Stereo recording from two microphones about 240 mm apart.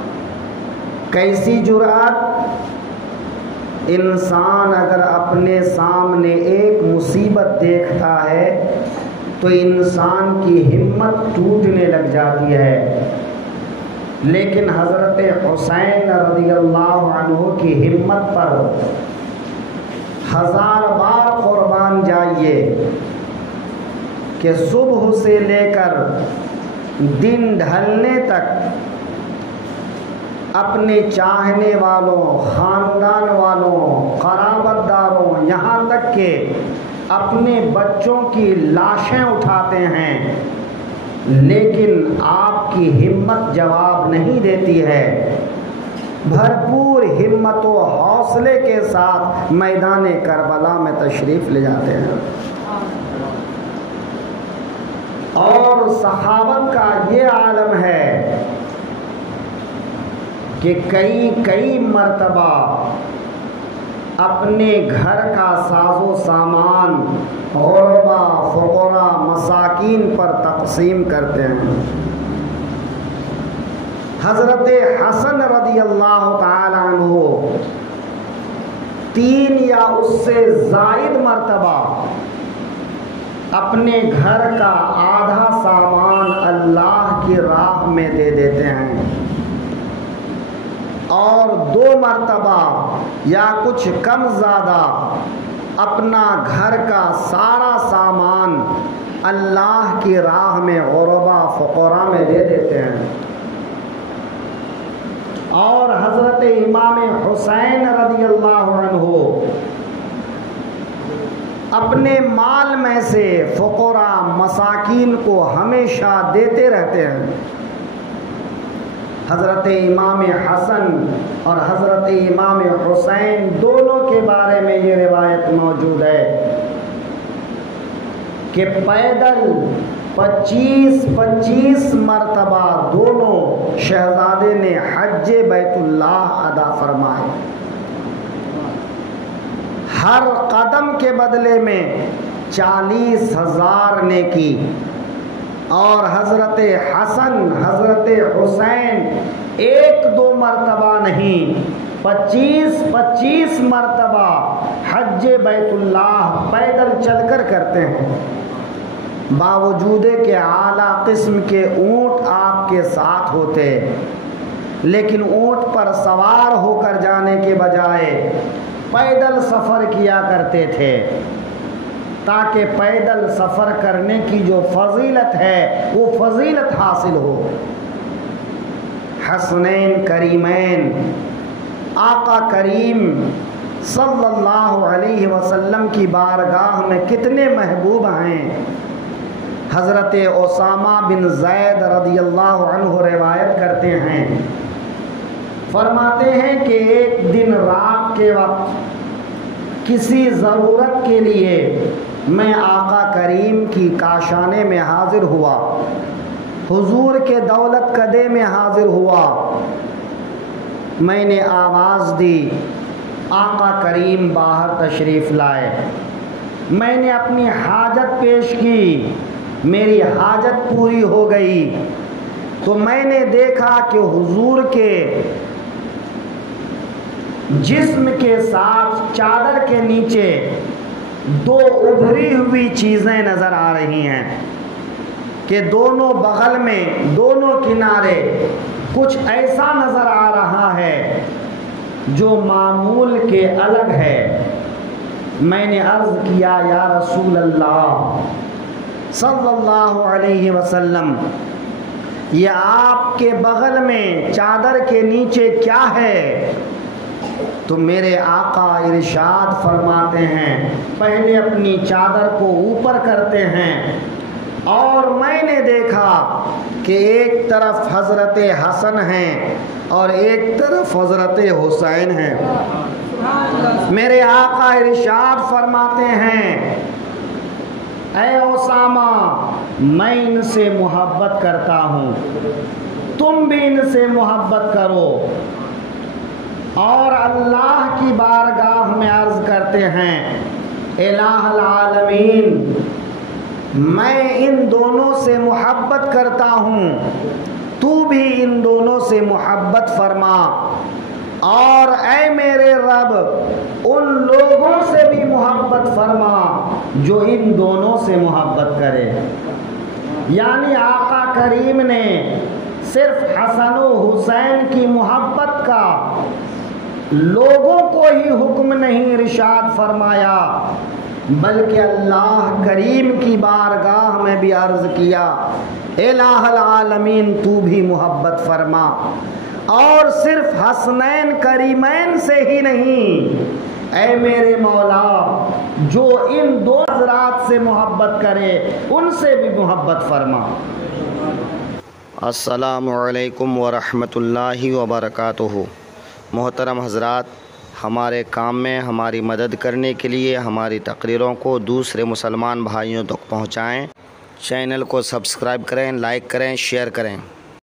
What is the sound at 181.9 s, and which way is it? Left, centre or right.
Speech, right.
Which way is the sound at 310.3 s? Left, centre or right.
Right.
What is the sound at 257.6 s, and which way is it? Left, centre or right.
A man's voice, right.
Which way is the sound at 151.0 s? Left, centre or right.
Right.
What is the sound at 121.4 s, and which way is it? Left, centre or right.
A man's voice, right.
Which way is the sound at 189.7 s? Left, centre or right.
Right.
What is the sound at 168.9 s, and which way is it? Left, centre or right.
A man's voice, right.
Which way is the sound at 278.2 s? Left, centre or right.
Right.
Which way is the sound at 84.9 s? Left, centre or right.
Right.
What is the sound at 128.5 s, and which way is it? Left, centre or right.
Speech, right.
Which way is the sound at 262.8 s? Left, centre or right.
Right.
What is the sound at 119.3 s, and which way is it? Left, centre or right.
A man's voice, right.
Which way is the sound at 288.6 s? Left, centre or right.
Right.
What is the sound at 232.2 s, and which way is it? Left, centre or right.
Speech, right.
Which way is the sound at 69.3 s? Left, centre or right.
Right.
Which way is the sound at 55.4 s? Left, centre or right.
Right.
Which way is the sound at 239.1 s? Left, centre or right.
Right.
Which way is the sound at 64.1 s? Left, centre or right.
Right.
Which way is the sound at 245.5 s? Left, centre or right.
Right.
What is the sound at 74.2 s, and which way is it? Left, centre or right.
A man's voice, right.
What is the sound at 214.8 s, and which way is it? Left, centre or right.
A man's voice, right.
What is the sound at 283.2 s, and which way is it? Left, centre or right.
Speech, right.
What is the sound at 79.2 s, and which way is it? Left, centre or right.
A man's voice, right.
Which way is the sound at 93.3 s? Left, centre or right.
Right.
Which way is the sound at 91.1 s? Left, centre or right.
Right.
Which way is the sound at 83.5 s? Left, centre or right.
Right.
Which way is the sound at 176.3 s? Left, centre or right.
Right.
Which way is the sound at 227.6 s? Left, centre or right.
Right.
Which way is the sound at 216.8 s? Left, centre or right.
Right.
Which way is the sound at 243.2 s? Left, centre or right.
Right.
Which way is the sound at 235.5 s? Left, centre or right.
Right.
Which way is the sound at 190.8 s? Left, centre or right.
Right.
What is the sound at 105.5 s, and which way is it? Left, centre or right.
A man's voice, right.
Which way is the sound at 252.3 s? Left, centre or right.
Right.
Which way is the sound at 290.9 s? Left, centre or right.
Right.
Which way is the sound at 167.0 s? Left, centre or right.
Right.